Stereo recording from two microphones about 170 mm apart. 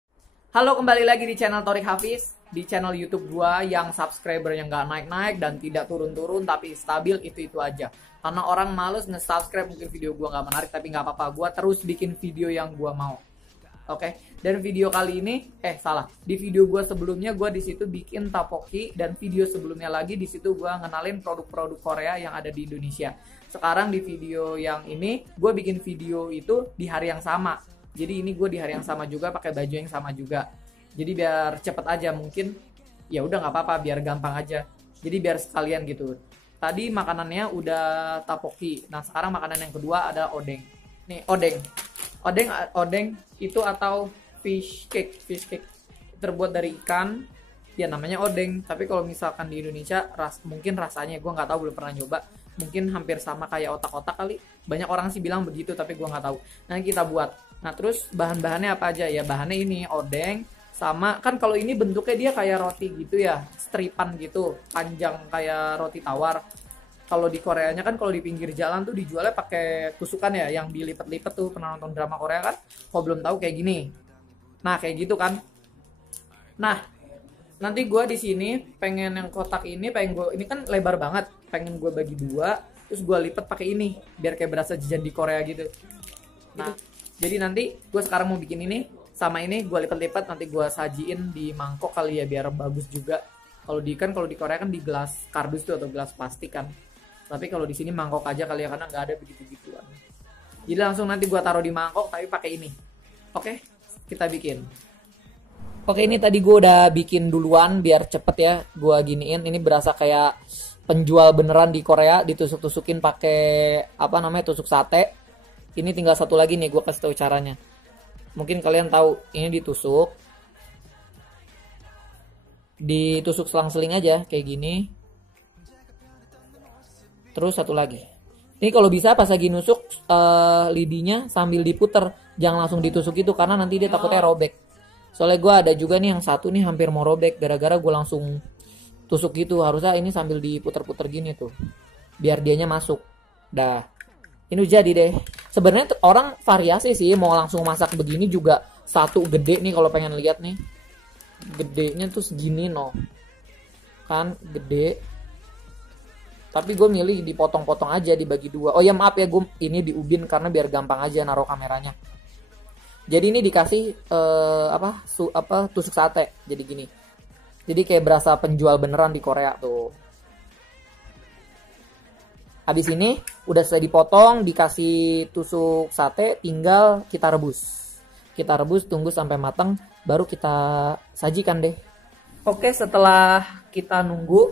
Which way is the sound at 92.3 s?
5° left (ahead or behind).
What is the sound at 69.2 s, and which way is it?
Speech, 5° left (ahead or behind).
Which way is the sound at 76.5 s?
Centre (ahead or behind).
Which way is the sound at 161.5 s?
30° right (ahead or behind).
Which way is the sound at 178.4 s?
30° right (ahead or behind).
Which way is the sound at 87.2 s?
Centre (ahead or behind).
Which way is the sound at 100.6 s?
5° left (ahead or behind).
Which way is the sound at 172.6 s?
25° right (ahead or behind).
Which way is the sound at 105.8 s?
35° right (ahead or behind).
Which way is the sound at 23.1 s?
5° right (ahead or behind).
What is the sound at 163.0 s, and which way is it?
Speech, 25° right (ahead or behind).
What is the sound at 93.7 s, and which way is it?
Speech, centre (ahead or behind).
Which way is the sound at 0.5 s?
5° right (ahead or behind).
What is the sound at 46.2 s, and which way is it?
Speech, centre (ahead or behind).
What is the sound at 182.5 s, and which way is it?
A woman's voice, 15° right (ahead or behind).